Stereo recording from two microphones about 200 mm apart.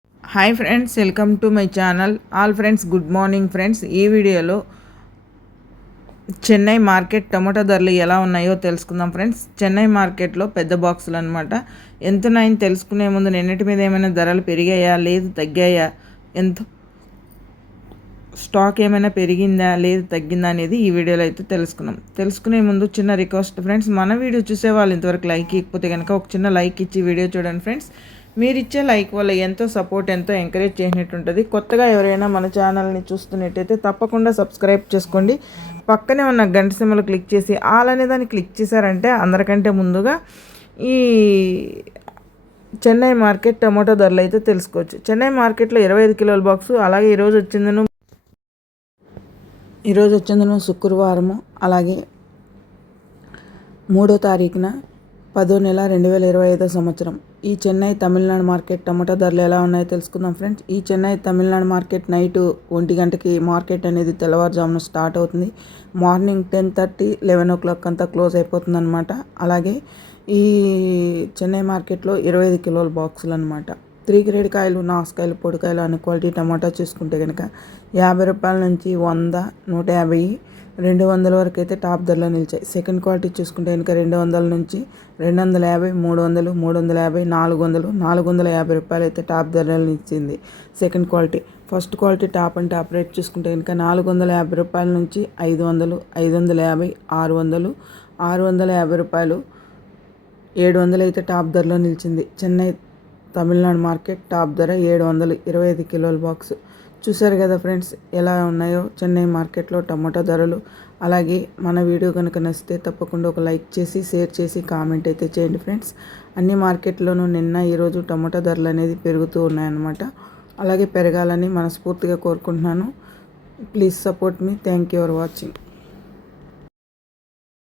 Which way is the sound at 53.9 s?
20° left (ahead or behind).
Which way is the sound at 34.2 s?
15° left (ahead or behind).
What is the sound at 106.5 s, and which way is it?
Speech, 20° left (ahead or behind).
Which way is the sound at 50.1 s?
20° left (ahead or behind).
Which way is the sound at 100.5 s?
20° left (ahead or behind).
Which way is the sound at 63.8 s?
25° left (ahead or behind).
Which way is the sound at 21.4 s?
5° left (ahead or behind).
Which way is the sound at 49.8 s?
5° left (ahead or behind).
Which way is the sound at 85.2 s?
15° left (ahead or behind).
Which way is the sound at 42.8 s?
15° left (ahead or behind).